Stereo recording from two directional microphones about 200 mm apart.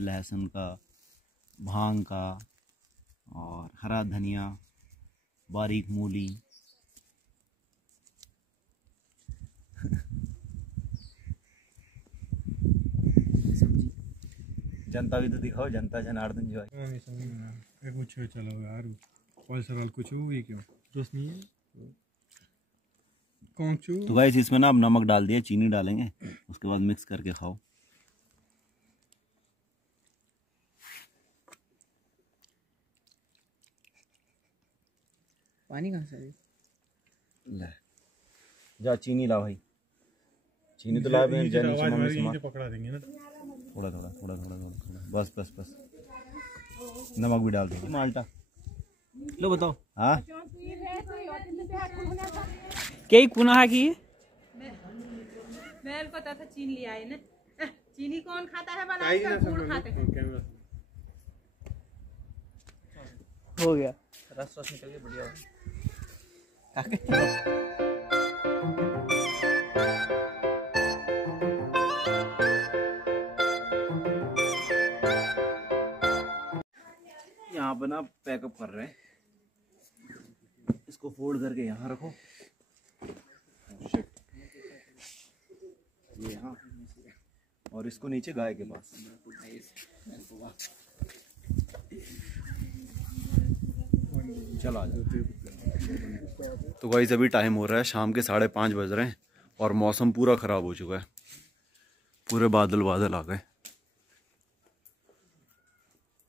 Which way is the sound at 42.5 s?
50° right (ahead or behind).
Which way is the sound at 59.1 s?
55° left (ahead or behind).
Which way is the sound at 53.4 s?
5° left (ahead or behind).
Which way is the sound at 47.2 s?
40° left (ahead or behind).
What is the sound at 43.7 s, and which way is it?
Speech, 35° left (ahead or behind).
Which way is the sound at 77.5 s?
5° right (ahead or behind).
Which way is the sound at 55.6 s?
Centre (ahead or behind).